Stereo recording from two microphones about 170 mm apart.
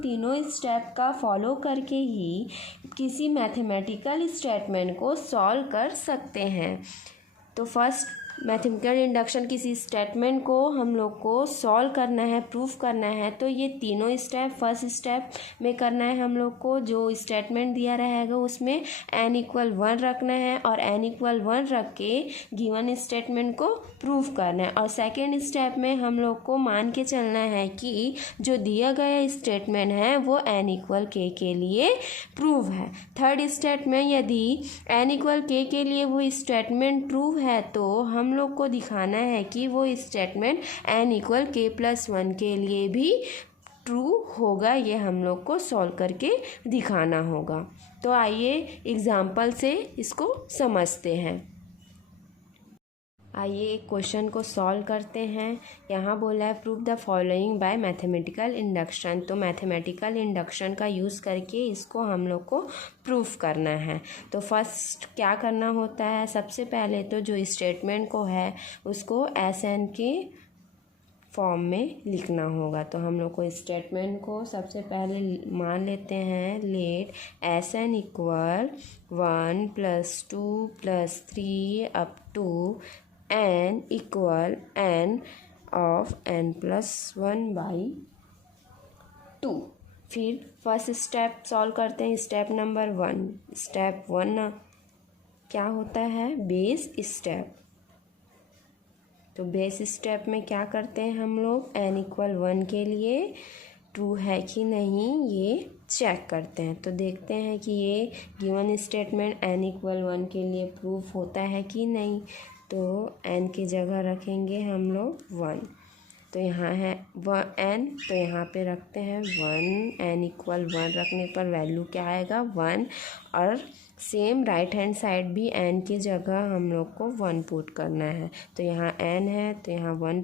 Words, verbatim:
तीनों स्टेप का फॉलो करके ही किसी मैथमेटिकल स्टेटमेंट को सॉल्व कर सकते हैं। तो फर्स्ट मैथमेटिकल इंडक्शन किसी स्टेटमेंट को हम लोग को सॉल्व करना है, प्रूफ करना है, तो ये तीनों स्टेप फर्स्ट स्टेप में करना है। हम लोग को जो स्टेटमेंट दिया रहेगा उसमें एन इक्वल वन रखना है और एन इक्वल वन रख के गिवन स्टेटमेंट को प्रूफ करना है। और सेकेंड स्टेप में हम लोग को मान के चलना है कि जो दिया गया स्टेटमेंट है वो एन इक्वल के के लिए प्रूव है। थर्ड स्टेप में यदि एन इक्वल के के लिए वो स्टेटमेंट प्रूव है तो हम लोग को दिखाना है कि वो स्टेटमेंट एन इक्वल के प्लस वन के लिए भी ट्रू होगा। ये हम लोग को सॉल्व करके दिखाना होगा। तो आइए एग्जाम्पल से इसको समझते हैं। आइए एक क्वेश्चन को सॉल्व करते हैं। यहाँ बोला है prove the following bye mathematical induction. तो मैथमेटिकल इंडक्शन का यूज़ करके इसको हम लोग को प्रूफ करना है। तो फर्स्ट क्या करना होता है, सबसे पहले तो जो स्टेटमेंट को है उसको एस एन के फॉर्म में लिखना होगा। तो हम लोग को स्टेटमेंट को सबसे पहले मान लेते हैं, late S N equal one plus two plus three up to n equal n of n plus one by two. फिर फर्स्ट स्टेप सॉल्व करते हैं, step number one. Step one क्या होता है, बेस स्टेप। तो बेस स्टेप में क्या करते हैं हम लोग, n इक्वल वन के लिए ट्रू है कि नहीं ये चेक करते हैं। तो देखते हैं कि ये given statement n equal one के लिए प्रूफ होता है कि नहीं। तो n की जगह रखेंगे हम लोग वन। तो यहाँ है वन n, तो यहाँ पे रखते हैं वन। n इक्वल वन रखने पर वैल्यू क्या आएगा, वन। और सेम राइट हैंड साइड भी n की जगह हम लोग को वन पुट करना है। तो यहाँ n है तो यहाँ वन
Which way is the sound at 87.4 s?
30° left (ahead or behind).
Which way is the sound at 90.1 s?
45° left (ahead or behind).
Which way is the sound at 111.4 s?
50° left (ahead or behind).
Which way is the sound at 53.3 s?
45° left (ahead or behind).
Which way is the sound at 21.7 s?
40° left (ahead or behind).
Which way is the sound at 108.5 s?
50° left (ahead or behind).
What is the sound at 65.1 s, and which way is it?
A woman's voice, 50° left (ahead or behind).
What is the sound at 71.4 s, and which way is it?
A woman's voice, 45° left (ahead or behind).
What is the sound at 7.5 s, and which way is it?
A woman's voice, 45° left (ahead or behind).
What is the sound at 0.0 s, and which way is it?
A woman's voice, 35° left (ahead or behind).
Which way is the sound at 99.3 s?
50° left (ahead or behind).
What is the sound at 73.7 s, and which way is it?
A woman's voice, 30° left (ahead or behind).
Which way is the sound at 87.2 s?
50° left (ahead or behind).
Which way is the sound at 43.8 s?
50° left (ahead or behind).